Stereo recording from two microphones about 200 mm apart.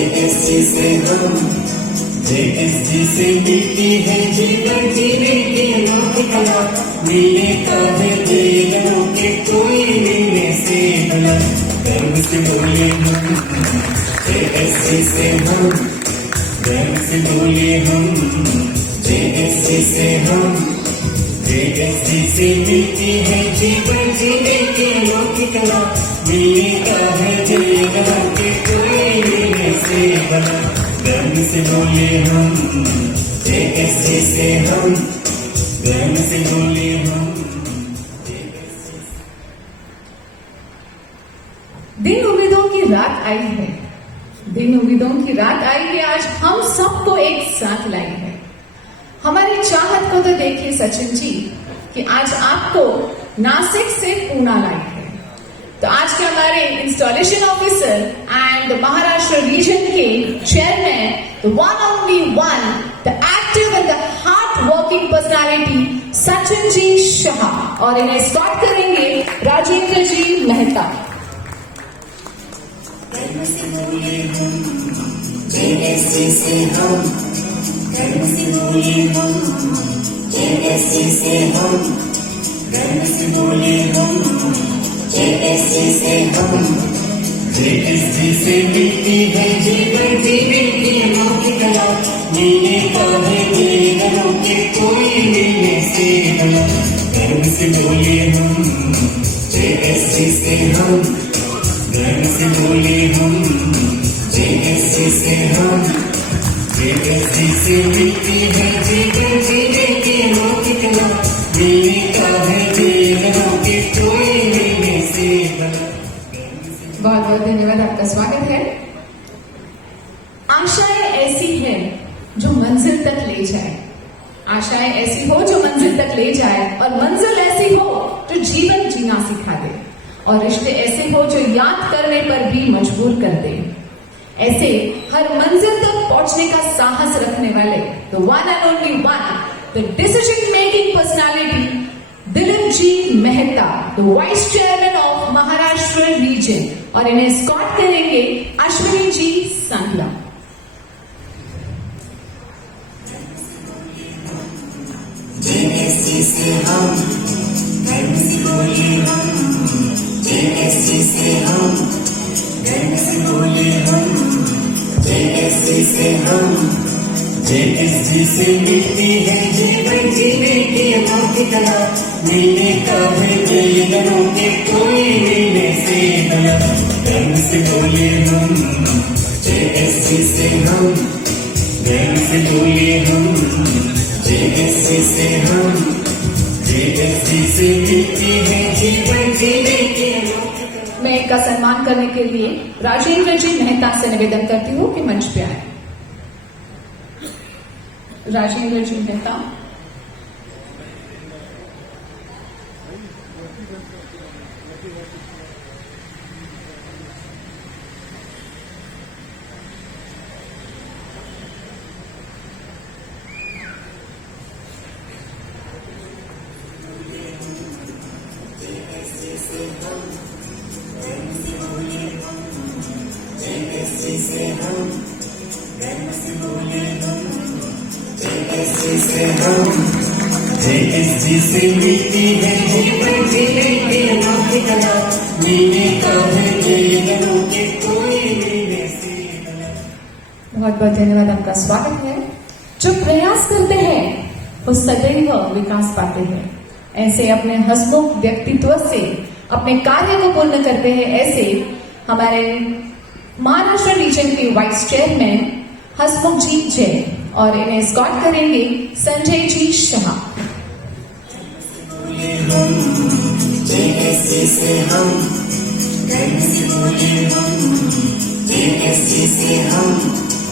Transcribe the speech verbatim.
JSG से हम JSG से मिलती है जीवन जीने की अनोखी कला, मिलने का है दिलों के कोई मिलने से भला, गर्व से बोले हम जेएसजी से हम, गर्व से बोले हम जेएसजी से हम, जेएसजी से मिलती है जीवन जीने की अनोखी कला, मिलने का है दिलों के कोई मिलने से भला, गर्व से बोले हम जेएसजी से हम, गर्व से बोले हम। दिन उम्मीदों की रात आई है, दिन उम्मीदों की रात आई है, आज हम सबको एक साथ लाई है। हमारी चाहत को तो देखिए सचिन जी कि आज आपको नासिक से पूना लाई है। तो आज के हमारे installation officer and Maharashtra reason के chairman, the one only one, the active and the hard working personality Sachin ji Shah, और इन्हें स्टार्ट करेंगे राजेंद्र जी मेहता। गर्व से बोले हम जेएसजी से हम, गर्व से बोले हम जेएसजी से हम, गर्व से बोले हम जेएसजी से हम, जेएसजी से मिलती है जीवन जीने की अनोखी कला, मिलने का है दिलों के कोई मिलने से भला, गर्व से बोले हम जेएसजी से हम, गर्व से बोले हम जेएसजी से हम, जेएसजी से मिलती है जीवन जीने की अनोखी कला, मिलने का है दिलों के कोई मिलने से भला। बहुत बहुत धन्यवाद, आपका स्वागत है। आशाएं ऐसी है जो मंजिल तक ले जाए, आशाएं ऐसी हो जो मंजिल तक ले जाए, और मंजिल ऐसी हो जो जीवन जीना सिखा दे, और रिश्ते ऐसे हो जो याद करने पर भी मजबूर कर दे। ऐसे हर मंजिल तक पहुंचने का साहस रखने वाले the one and only one, the decision making personality Dilip ji Mehta, the vice chairman of Maharashtra reason, और इन्हें स्कॉट करेंगे अश्विनी जी सांगला। जेएसजी से हम, गर्व से बोले हम जेएसजी से हम, गर्व से बोले हम जेएसजी से हम, जेएसजी से मिलती है जीवन जीने की अनोखी कला, मिलने का है दिलों के कोई मिलने से भला, गर्व से बोले हम जेएसजी से हम, गर्व से बोले हम जेएसजी से हम, जेएसजी से मिलती है जीवन जीने की। मैं इनका सम्मान करने के लिए राजेंद्र जी मेहता से निवेदन करती हूँ कि मंच पे आए। राजेंद्र जी मेहता। जेएसजी से हम, गर्व से बोले हम जेएसजी से हम, जेएसजी से मिलती है जीवन जीने की अनोखी कला, मिलने का है दिलों के कोई मिलने से भला। बहुत बहुत धन्यवाद, आपका स्वागत है। जो प्रयास करते हैं वो सदैव विकास पाते हैं। ऐसे अपने हंसमुख व्यक्तित्व से अपने कार्य को पूर्ण करते हैं। ऐसे हमारे महाराष्ट्र रीजन के वाइस चेयरमैन हसमुख जी जैन, और इन्हें स्कॉट करेंगे संजय जी शाह। जेएसजी से हम, गर्व से बोले हम जेएसजी से हम,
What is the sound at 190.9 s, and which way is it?
A woman's voice, 60° right (ahead or behind).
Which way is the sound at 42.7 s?
65° right (ahead or behind).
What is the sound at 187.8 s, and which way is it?
A woman's voice, 60° right (ahead or behind).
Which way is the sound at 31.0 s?
65° right (ahead or behind).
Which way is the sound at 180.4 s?
60° right (ahead or behind).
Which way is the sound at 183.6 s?
55° right (ahead or behind).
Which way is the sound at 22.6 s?
65° right (ahead or behind).